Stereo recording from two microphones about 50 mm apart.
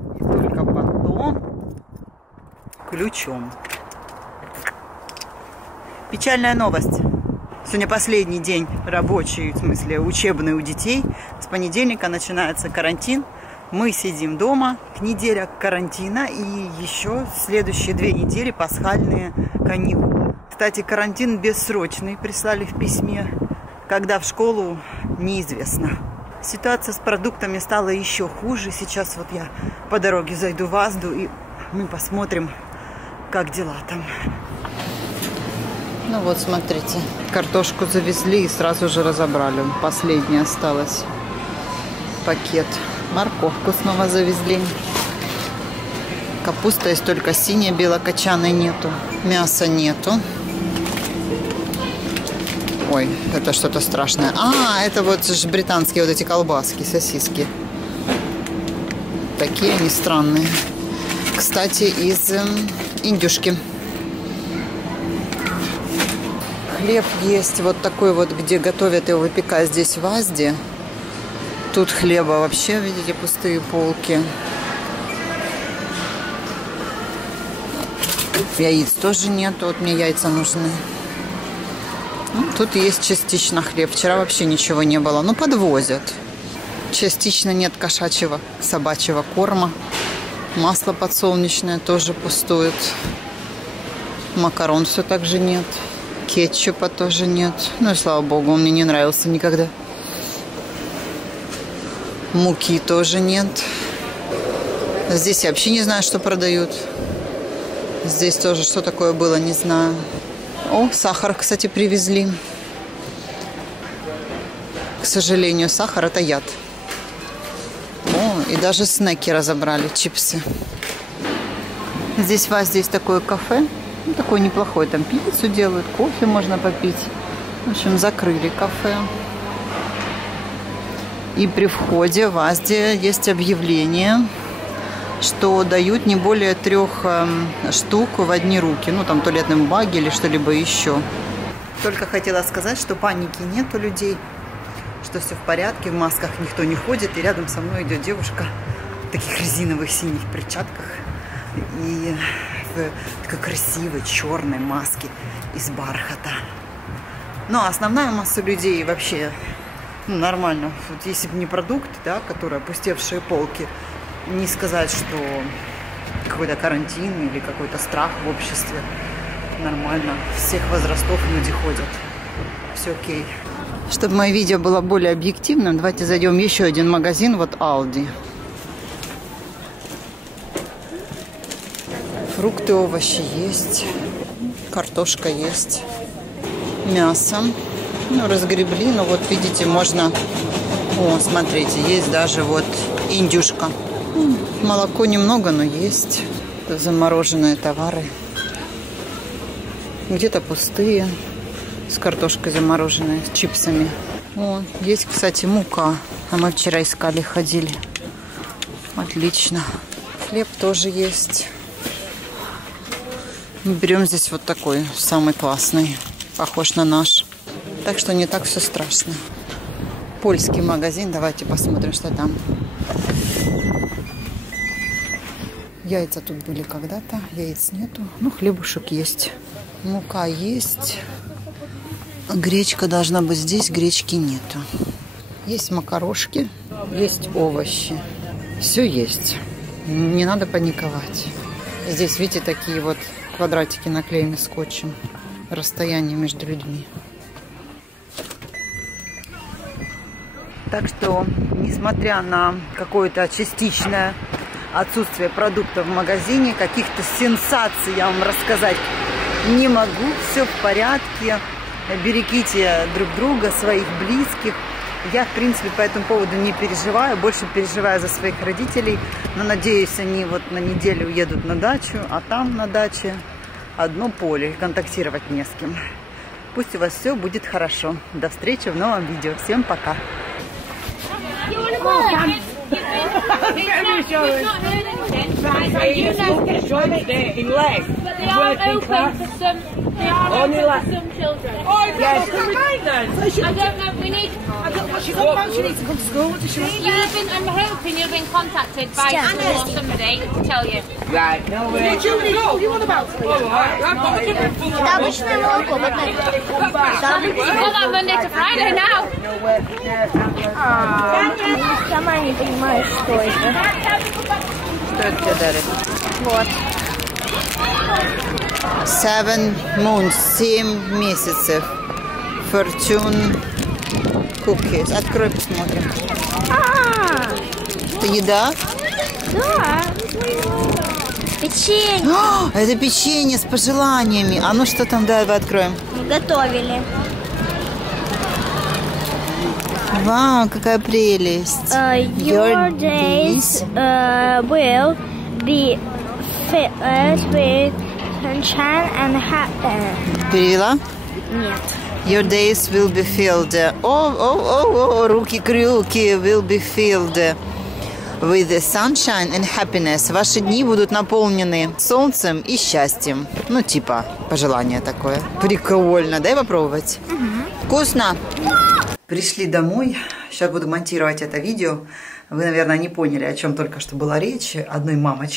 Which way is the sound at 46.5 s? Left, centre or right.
Centre.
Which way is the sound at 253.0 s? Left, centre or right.
Left.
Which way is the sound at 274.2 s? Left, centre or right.
Left.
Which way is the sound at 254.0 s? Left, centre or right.
Left.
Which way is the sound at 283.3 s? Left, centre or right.
Right.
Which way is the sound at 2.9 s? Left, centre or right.
Centre.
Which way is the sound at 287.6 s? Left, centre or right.
Right.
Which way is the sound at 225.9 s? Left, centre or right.
Centre.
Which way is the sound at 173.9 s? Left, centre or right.
Centre.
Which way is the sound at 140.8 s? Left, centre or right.
Centre.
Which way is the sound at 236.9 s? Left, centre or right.
Right.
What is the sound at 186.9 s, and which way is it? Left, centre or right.
A woman's voice, centre.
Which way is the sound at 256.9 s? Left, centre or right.
Centre.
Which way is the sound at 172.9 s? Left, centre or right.
Centre.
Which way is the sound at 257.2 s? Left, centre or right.
Centre.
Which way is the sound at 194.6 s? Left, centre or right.
Right.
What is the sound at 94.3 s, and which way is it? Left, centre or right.
A woman's voice, centre.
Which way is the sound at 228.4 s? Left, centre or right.
Right.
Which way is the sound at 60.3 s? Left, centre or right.
Centre.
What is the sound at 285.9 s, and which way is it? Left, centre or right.
Speech, right.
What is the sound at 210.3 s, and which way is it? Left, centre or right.
Speech, centre.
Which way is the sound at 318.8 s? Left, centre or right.
Centre.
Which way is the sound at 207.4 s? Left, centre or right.
Right.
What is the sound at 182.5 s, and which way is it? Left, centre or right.
Speech, centre.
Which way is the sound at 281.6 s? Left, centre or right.
Right.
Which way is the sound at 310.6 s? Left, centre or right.
Centre.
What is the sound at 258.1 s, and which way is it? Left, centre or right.
Speech, centre.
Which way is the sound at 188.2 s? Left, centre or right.
Right.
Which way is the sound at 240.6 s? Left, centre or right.
Centre.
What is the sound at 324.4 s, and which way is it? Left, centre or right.
Speech, centre.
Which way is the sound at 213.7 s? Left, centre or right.
Centre.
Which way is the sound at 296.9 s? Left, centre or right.
Right.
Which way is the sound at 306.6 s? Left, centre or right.
Right.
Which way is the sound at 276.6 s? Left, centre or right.
Centre.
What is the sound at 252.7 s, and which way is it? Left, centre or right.
Speech, centre.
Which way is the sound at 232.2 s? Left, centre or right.
Centre.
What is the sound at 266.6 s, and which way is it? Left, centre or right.
Speech, centre.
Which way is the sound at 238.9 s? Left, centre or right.
Right.